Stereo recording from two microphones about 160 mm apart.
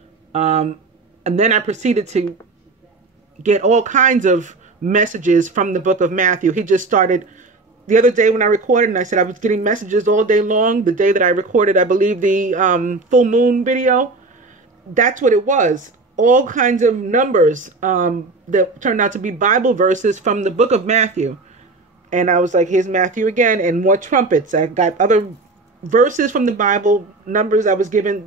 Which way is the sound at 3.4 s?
45° right (ahead or behind).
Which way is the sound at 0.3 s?
45° right (ahead or behind).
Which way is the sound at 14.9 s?
55° right (ahead or behind).